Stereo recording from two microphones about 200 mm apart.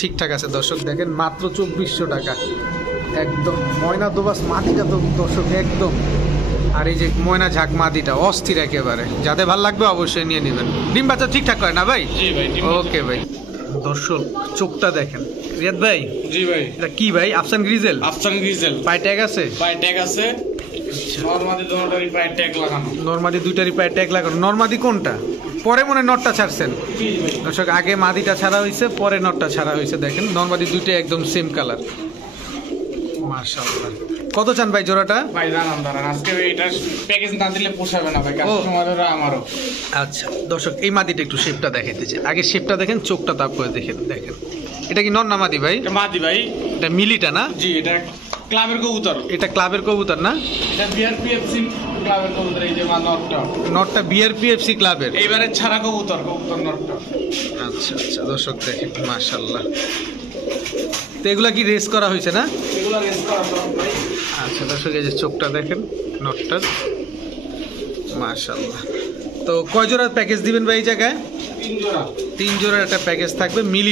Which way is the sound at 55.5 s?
35° left (ahead or behind).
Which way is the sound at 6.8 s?
15° right (ahead or behind).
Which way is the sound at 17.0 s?
5° right (ahead or behind).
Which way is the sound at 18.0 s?
40° left (ahead or behind).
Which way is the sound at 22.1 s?
50° left (ahead or behind).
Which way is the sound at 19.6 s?
45° left (ahead or behind).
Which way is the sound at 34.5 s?
5° right (ahead or behind).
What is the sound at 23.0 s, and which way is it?
A man's voice, 5° right (ahead or behind).